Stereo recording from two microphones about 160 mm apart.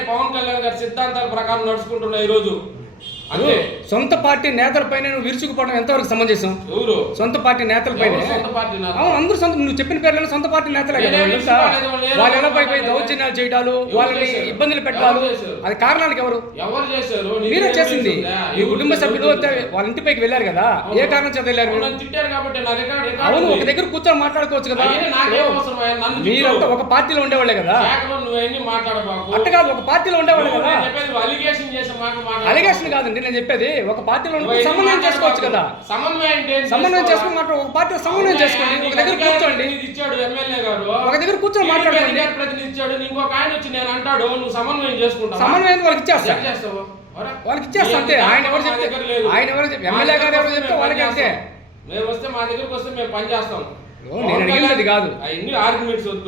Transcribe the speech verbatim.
పవన్ కళ్యాణ్ గారి సిద్ధాంతాల ప్రకారం నడుచుకుంటున్నాయి ఈ రోజు. అదే సొంత పార్టీ నేతలపైన నువ్వు విరుచుకుపోవడం ఎంతవరకు సమంజసం? ఎవరు సొంత పార్టీ నేతలపైన? అందరూ సొంత, నువ్వు చెప్పిన పేర్లను సొంత పార్టీ నేతలే కదా. వాళ్ళు ఎలా పై దౌర్జన్యాలు చేయడాలు, వాళ్ళని ఇబ్బందులు పెట్టాలు, అది కారణానికి ఎవరు ఎవరు చేశారు? మీరే చేసింది. మీ కుటుంబ సభ్యులు వాళ్ళ ఇంటిపైకి వెళ్ళారు కదా, ఏ కారణం చేత వెళ్ళారు? అవును, ఒక దగ్గర కూర్చొని మాట్లాడుకోవచ్చు కదా. మీరంతా ఒక పార్టీలో ఉండేవాళ్ళే కదా. అట్ట కాదు, ఒక పార్టీలో ఉండేవాళ్ళు కదా. అలిగేషన్ కాదండి నేను చెప్పేది, ఒక పార్టీలో సమన్వయం చేసుకోవచ్చు కదా. సమన్వయం చేసుకుని మాట ఒక పార్టీ సమన్వయం చేసుకోండి, ఒక దగ్గర కూర్చోండి. ఇచ్చాడు ఎమ్మెల్యే గారు, ఒక దగ్గర కూర్చొని మాట్లాడండి. ప్రతినిధి ఇచ్చాడు, ఇంకొక ఆయన వచ్చి నేను అంటాడు నువ్వు సమన్వయం చేసుకుంటావు. సమన్వయం వాళ్ళకి ఇచ్చేస్తావు, వాళ్ళకి ఇచ్చేస్తా అంతే. ఆయన ఎవరు చెప్తే ఆయన ఎవరు ఎమ్మెల్యే గారు ఎవరు చెప్తే వాళ్ళకి అంతే. మేము వస్తే మా దగ్గరకు వస్తే మేము పని చేస్తాం. నేను అడిగినది కాదు, అవన్నీ ఆర్గ్యుమెంట్స్ వద్దు.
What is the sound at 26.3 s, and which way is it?
A man's voice, 90° left.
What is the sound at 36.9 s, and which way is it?
A man's voice, 90° left.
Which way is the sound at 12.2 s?
90° left.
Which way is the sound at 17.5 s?
90° left.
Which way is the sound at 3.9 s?
90° left.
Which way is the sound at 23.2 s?
90° left.